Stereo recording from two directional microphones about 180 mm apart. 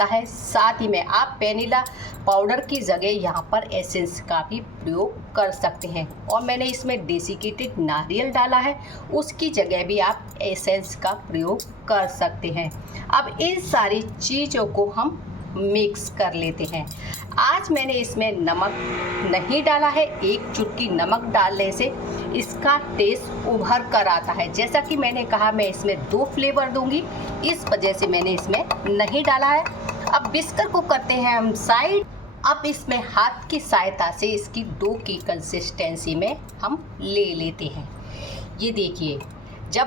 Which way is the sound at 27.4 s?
20° right (ahead or behind).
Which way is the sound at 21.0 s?
15° right (ahead or behind).